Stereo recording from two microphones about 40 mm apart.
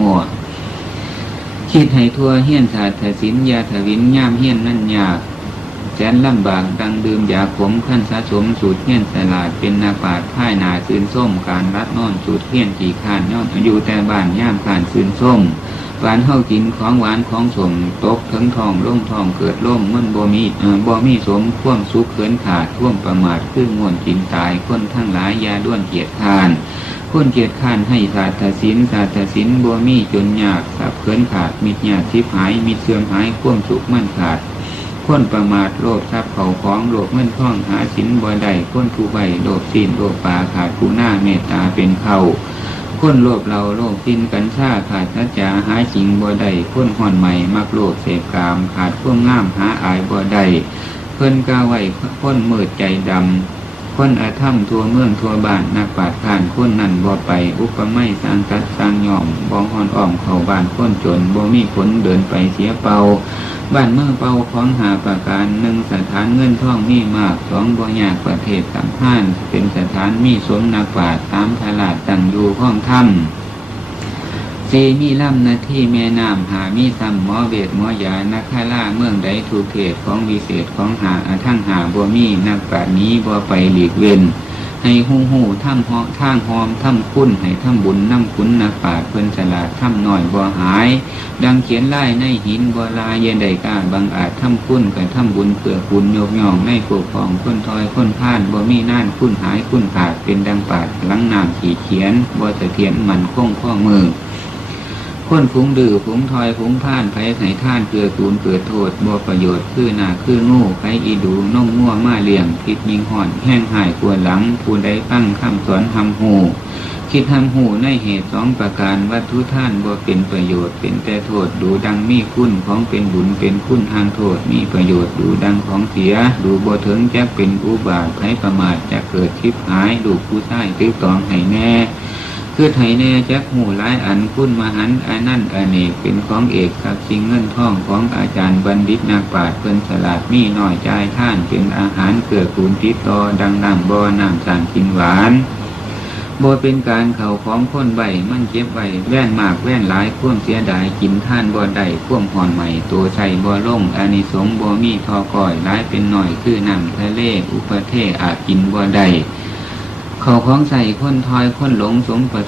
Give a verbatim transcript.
คิดให้ทั่วเฮียนถาดถศิลยาถวินย่ามเฮียนนั่นยากแสนลำบากดังดื่มยาขมขั้นสะสมสูตรเฮียนสลาดเป็นนาปาดพ่ายนาซื่นส้มการรัดนอนสูตรเฮียนกี่ขานย้อนอยู่แต่บ้านย่ามขานซื่นส้มหวานเฮากินของหวานของสมตกทั้งทองล่มทองเกิดล่มมันบ่มีเอ่อบ่มีสมท่วมสุขเขินขาดท่วมประมาทขึ้นง่วนกินตายคนทั้งหลายยาด้วนเกียรติคานคนเกียรติคานให้ศาสตร์ศิลป์ศาสตร์ศิลป์บ่มีจนยากสับเขินขาดมิตรญาติทิพหายมิตรเสื่อมหายท่วมสุขมั่นขาดคนประมาทโลภทรัพย์เขาของโลภเงินทองหาสินบ่ได้คนผู้ใบโลภสิ้นโลภปาขาดผู้หน้าเมตตาเป็นเขาคนโลภเราโลภสิ้นกันซ่าขาดสัจจะหาจริงบ่ได้คนห่อนใหม่มักโลภเสพกามขาดความงามหาอายบ่ได้เพิ่นกาไว้คนมืดใจดำคนอาธรรมทั่วเมืองทั่วบ้านนักปราชญ์ข้านคนนั่นบ่ไปอุปไมยสร้างตัดสร้างย่อมบ้องอ่อนอ้อมเข้าบ้านคนจนบ่มีผลเดินไปเสียเปล่าบ้านเมืองเป่าของหาประการหนึ่งสถานเงินทองมีมากสองบ่ยากประเทศสำคัญเป็นสถานมีสมนักปราชญ์สามตลาดตั้งอยู่ห้องถ้ำสี่มีลำนาที่แม่น้ำหามีซ้ำหมอเวทหมอยานักฆ่าล่าเมืองใดถูกเทศของวิเศษของหาทั้งหาบ่มีนักปราชญ์นี้บ่ไปหลีกเว้นให้หูหูถ้ำหอทางหอมถ้ำคุ้นให้ถ้ำบุญน้ำคุ้นนักปราชญ์เพิ่นฉลาดถ้ำหน่อยบ่หายดังเขียนไล่ในหินบ่ลายเย็นใดก้าบางอาจถ้ำคุ้นกับถ้ำบุญเผื่อคุณโยกย่องในปกครองคนทอยคนพ่านบ่มีน่านคุ้นหายคุ้นขาดเป็นดังปราชญ์หลังน้ำขีเขียนบ่เสถียรมันคงข้อมือคนผงดื้อผงทอยผงพ่านไผไถ่ท่านเกือกูลเกิดโทษบ่ประโยชน์คือหน้าคืองูไผอีดูน้องมั่วมาเลี้ยงคิดยิงห่อนแห้งหายกวนหลังผู้ใดตั้งคำสอนทำหูคิดทำหูในเหตุสองประการวัตถุท่านบ่เป็นประโยชน์เป็นแต่โทษดูดังมีคุณของเป็นบุญเป็นคุณทางโทษมีประโยชน์ดูดังของเสียดูบ่ถึงจะเป็นอุบาทไผประมาทจะเกิดชิบหายดูผู้ใต้ตื้อตองให้แน่คือไถแน่จักหูหลายอันคุณมหันต์อันนั่นอเนกเป็นของเอกทรัพย์สินเงินทองของอาจารย์บัณฑิตนักปราชญ์เพิ่นฉลาดมีน้อยใจท่านเป็นอาหารเกื้อกูลติดต่อดังน้ำบ่อน้ำสางกินหวานบ่เป็นการเข่าของคนใบมันเก็บไว้แว่นมากแว่นหลายควมเสียดายกินท่านบ่ได้ควมห่อนใหม่ตัวใส่บ่ลงอานิสงส์บ่มีทอก่อยหลายเป็นหน่อยคือน้ำทะเลอุปเทศอาจกินบ่ได้เขาของใส่คนทอยคนหลงสมประ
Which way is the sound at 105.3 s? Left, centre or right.
Right.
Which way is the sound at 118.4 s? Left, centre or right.
Centre.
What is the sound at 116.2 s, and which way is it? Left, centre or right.
Speech, right.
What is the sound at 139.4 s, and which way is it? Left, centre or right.
Speech, right.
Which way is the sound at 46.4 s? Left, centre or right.
Right.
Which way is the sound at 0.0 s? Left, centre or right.
Centre.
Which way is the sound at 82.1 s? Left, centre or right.
Right.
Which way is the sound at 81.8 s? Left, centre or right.
Centre.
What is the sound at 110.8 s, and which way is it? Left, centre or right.
A man's voice, right.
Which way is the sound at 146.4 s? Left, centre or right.
Right.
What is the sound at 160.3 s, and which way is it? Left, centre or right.
Speech, right.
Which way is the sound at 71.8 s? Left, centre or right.
Right.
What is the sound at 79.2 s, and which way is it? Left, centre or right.
Speech, centre.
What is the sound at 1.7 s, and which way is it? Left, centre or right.
Speech, right.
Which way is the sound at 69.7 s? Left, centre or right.
Right.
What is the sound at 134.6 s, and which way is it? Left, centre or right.
Speech, centre.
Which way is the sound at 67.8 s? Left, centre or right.
Right.